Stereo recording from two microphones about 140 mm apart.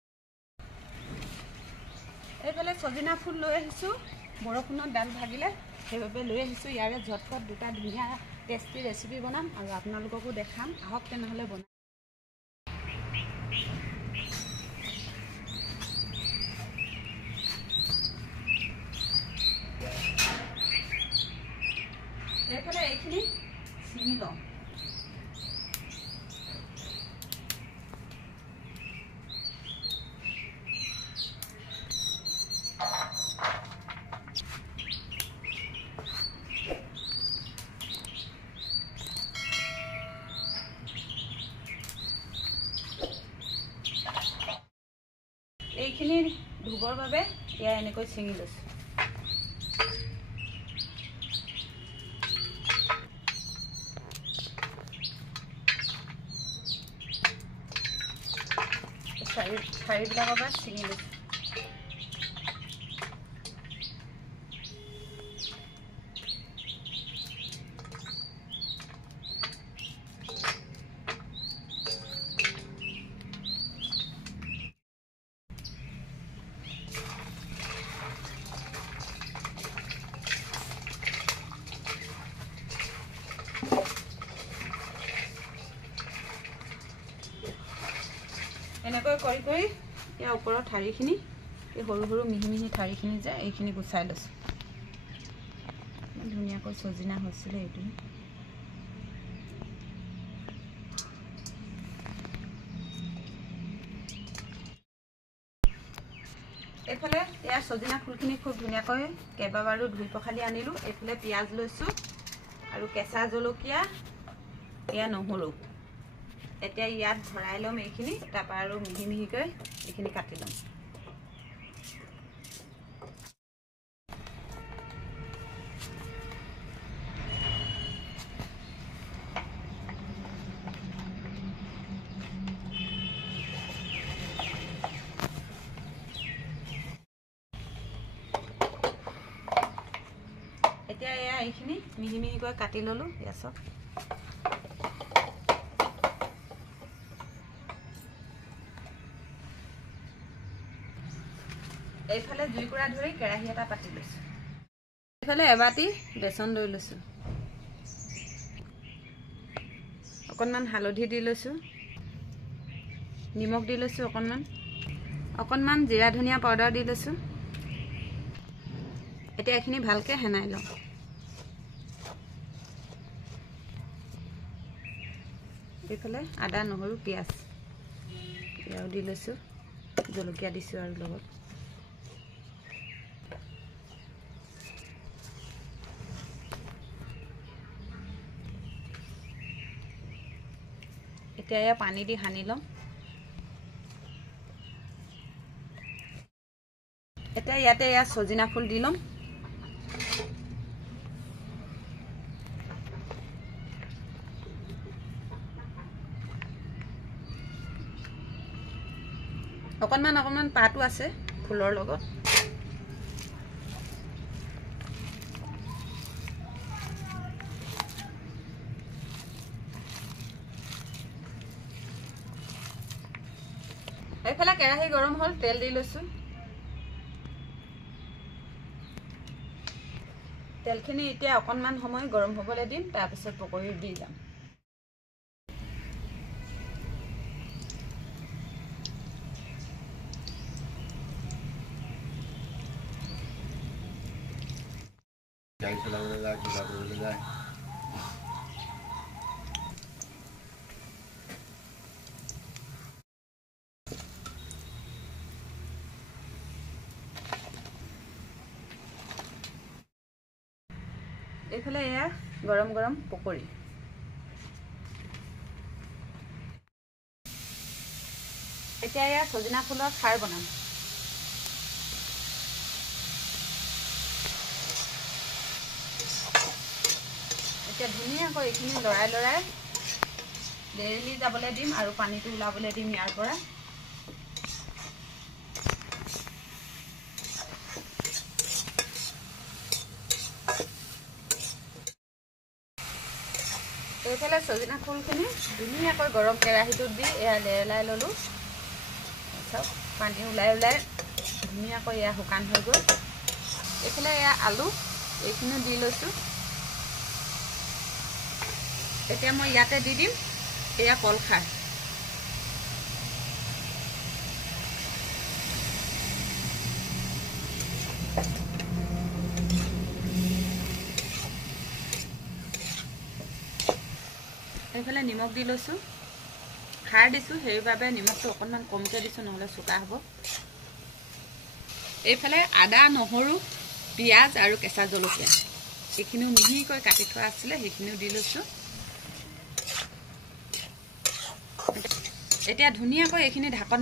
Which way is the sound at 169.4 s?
20° left (ahead or behind).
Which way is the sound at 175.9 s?
20° left (ahead or behind).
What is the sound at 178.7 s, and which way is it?
A woman's voice, 20° left (ahead or behind).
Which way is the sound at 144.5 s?
Centre (ahead or behind).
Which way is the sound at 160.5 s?
10° left (ahead or behind).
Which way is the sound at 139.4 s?
5° right (ahead or behind).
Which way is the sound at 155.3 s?
20° left (ahead or behind).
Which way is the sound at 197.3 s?
25° left (ahead or behind).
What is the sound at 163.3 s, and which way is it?
A woman's voice, 10° left (ahead or behind).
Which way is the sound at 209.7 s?
30° left (ahead or behind).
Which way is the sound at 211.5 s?
Centre (ahead or behind).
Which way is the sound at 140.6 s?
5° right (ahead or behind).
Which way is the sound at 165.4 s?
15° left (ahead or behind).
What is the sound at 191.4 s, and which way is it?
A woman's voice, 35° right (ahead or behind).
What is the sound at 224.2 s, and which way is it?
A woman's voice, 35° right (ahead or behind).